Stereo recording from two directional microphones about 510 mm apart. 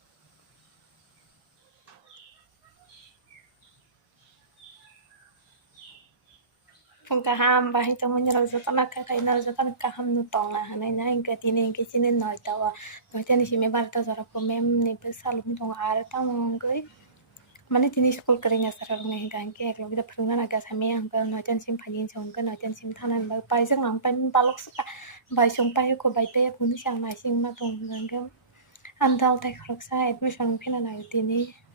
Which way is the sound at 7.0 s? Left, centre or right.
Left.